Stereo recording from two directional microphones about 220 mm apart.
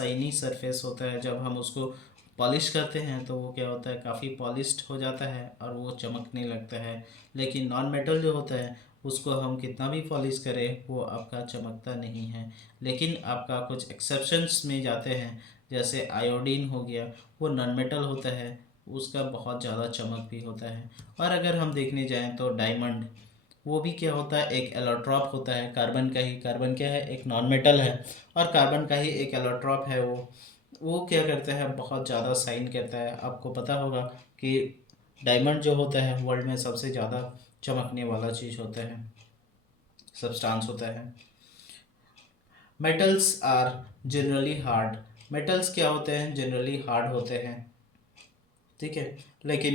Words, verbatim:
Shiny surface होता है, जब हम उसको पॉलिश करते हैं तो वो क्या होता है, काफ़ी पॉलिश्ड हो जाता है और वो चमकने लगता है। लेकिन नॉन मेटल जो होता है उसको हम कितना भी पॉलिश करें वो आपका चमकता नहीं है। लेकिन आपका कुछ एक्सेप्शंस में जाते हैं, जैसे आयोडीन हो गया, वो नॉन मेटल होता है, उसका बहुत ज़्यादा चमक भी होता है। और अगर हम देखने जाएं तो डायमंड, वो भी क्या होता है, एक एलोट्रॉप होता है, कार्बन का ही। कार्बन क्या है, एक नॉन मेटल है और कार्बन का ही एक एलोट्रॉप है। वो वो क्या करता है, बहुत ज़्यादा शाइन करता है। आपको पता होगा कि डायमंड जो होता है वर्ल्ड में सबसे ज़्यादा चमकने वाला चीज़ होता है, सब्सटेंस होता है। Metals are generally hard, metals क्या होते हैं, जनरली हार्ड होते हैं, ठीक है। लेकिन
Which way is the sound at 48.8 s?
40° left (ahead or behind).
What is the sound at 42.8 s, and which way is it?
Speech, 45° left (ahead or behind).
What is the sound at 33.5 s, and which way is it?
Speech, 40° left (ahead or behind).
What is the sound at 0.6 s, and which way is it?
Speech, 50° left (ahead or behind).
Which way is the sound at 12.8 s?
50° left (ahead or behind).